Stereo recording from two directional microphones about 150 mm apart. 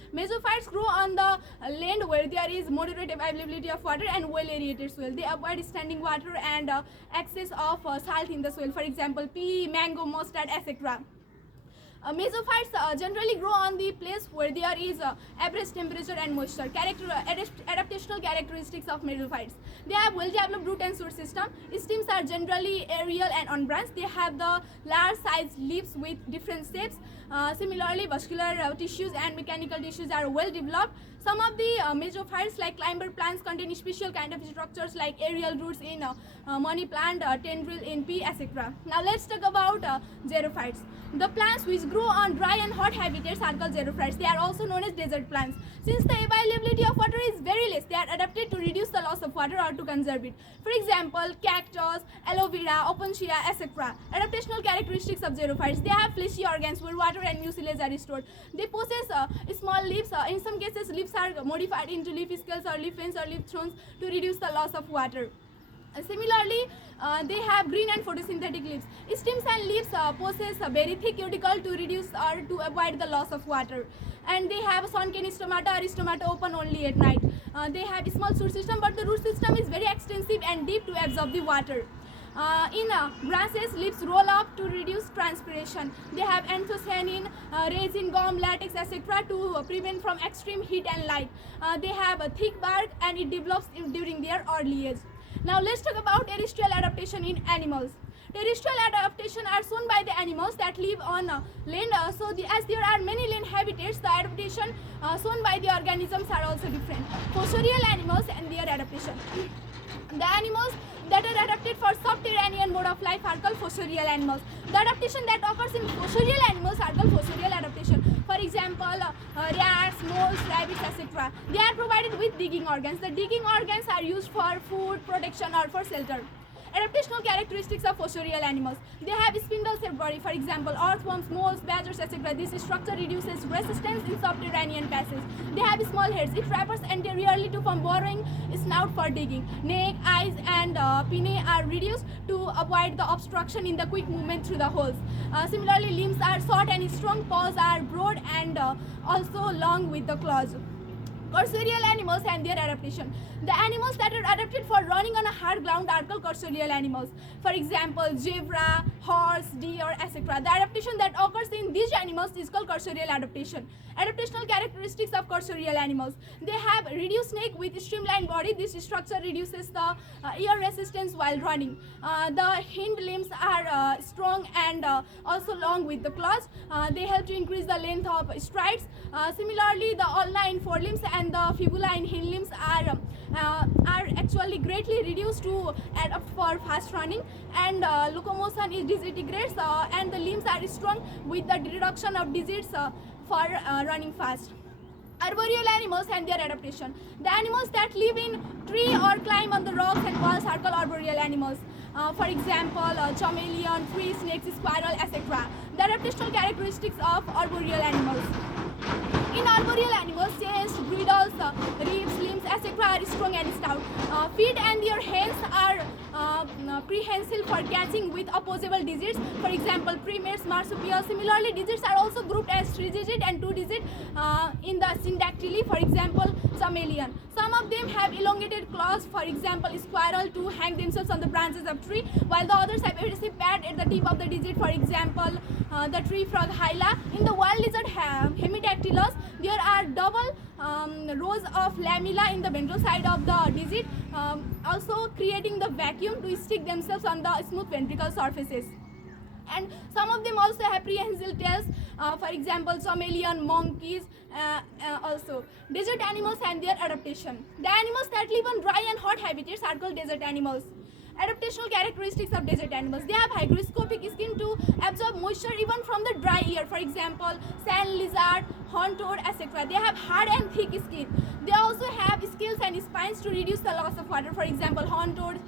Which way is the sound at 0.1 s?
35° left (ahead or behind).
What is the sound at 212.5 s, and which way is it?
A woman's voice, 40° left (ahead or behind).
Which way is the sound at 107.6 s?
40° left (ahead or behind).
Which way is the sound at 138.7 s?
40° left (ahead or behind).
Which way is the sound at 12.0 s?
40° left (ahead or behind).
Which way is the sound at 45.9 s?
40° left (ahead or behind).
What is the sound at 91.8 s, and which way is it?
A woman's voice, 35° left (ahead or behind).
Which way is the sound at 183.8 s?
40° left (ahead or behind).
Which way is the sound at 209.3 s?
40° left (ahead or behind).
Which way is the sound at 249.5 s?
45° left (ahead or behind).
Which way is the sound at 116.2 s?
40° left (ahead or behind).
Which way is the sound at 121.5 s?
40° left (ahead or behind).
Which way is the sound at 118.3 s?
40° left (ahead or behind).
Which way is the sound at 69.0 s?
40° left (ahead or behind).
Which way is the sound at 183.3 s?
40° left (ahead or behind).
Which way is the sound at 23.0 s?
35° left (ahead or behind).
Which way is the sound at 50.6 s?
35° left (ahead or behind).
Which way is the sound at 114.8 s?
40° left (ahead or behind).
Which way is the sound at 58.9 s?
40° left (ahead or behind).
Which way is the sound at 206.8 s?
40° left (ahead or behind).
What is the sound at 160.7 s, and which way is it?
A woman's voice, 40° left (ahead or behind).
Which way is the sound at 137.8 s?
40° left (ahead or behind).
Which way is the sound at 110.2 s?
40° left (ahead or behind).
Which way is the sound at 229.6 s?
40° left (ahead or behind).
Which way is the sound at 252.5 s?
45° left (ahead or behind).